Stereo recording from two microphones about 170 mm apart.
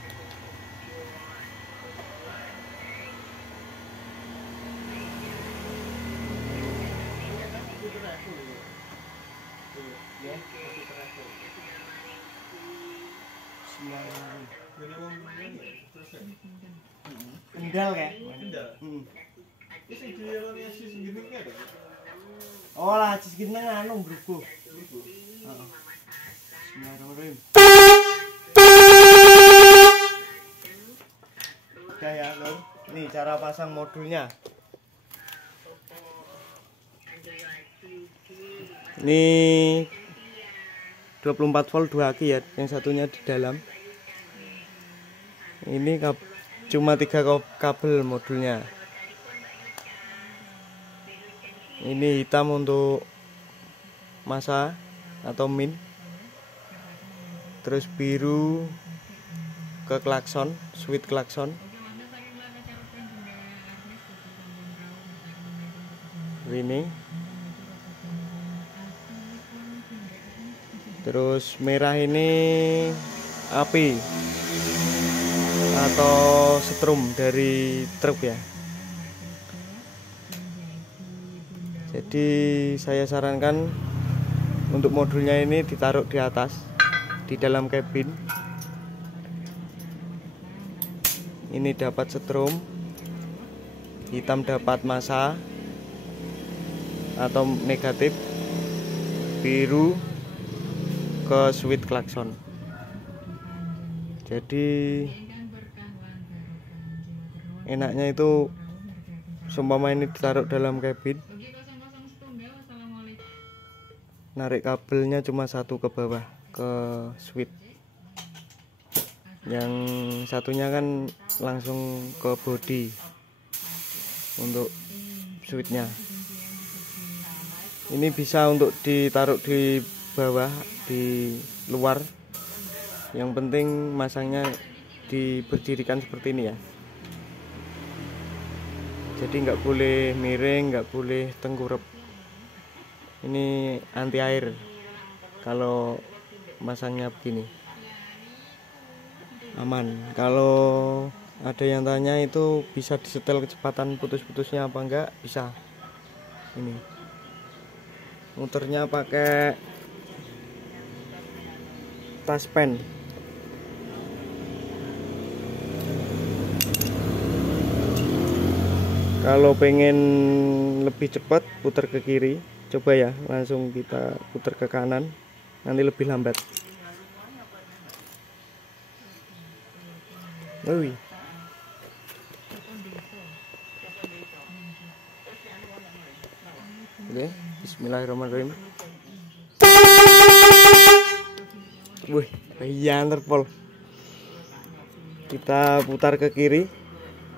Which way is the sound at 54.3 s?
5° left (ahead or behind).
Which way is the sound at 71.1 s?
20° left (ahead or behind).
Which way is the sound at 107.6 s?
10° left (ahead or behind).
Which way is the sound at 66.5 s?
10° left (ahead or behind).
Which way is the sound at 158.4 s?
20° left (ahead or behind).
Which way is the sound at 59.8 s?
5° left (ahead or behind).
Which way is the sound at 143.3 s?
10° left (ahead or behind).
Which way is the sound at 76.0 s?
Centre (ahead or behind).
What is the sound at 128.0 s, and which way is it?
Speech, 10° left (ahead or behind).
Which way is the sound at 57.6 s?
10° left (ahead or behind).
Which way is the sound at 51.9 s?
10° left (ahead or behind).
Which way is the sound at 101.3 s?
5° left (ahead or behind).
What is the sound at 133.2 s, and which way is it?
Speech, 10° left (ahead or behind).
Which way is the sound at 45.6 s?
15° left (ahead or behind).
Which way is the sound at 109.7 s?
10° left (ahead or behind).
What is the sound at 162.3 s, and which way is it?
Speech, 15° right (ahead or behind).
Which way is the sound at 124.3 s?
10° left (ahead or behind).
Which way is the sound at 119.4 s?
10° left (ahead or behind).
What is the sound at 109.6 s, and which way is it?
Speech, 10° left (ahead or behind).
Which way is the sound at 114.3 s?
10° left (ahead or behind).